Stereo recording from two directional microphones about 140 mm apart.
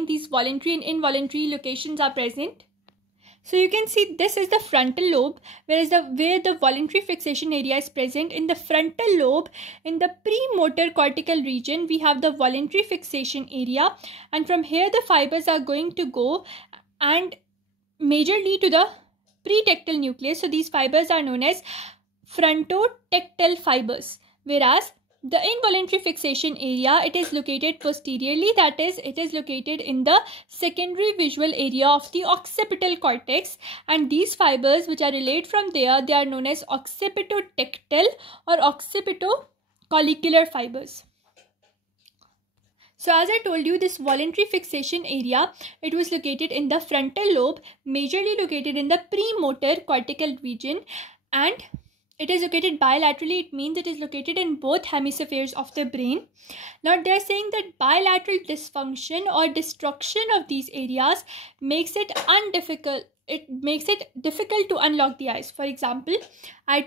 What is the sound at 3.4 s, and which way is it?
A woman's voice, 60° right (ahead or behind).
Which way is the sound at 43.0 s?
55° right (ahead or behind).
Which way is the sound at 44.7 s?
55° right (ahead or behind).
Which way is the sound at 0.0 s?
35° right (ahead or behind).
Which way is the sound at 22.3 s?
45° right (ahead or behind).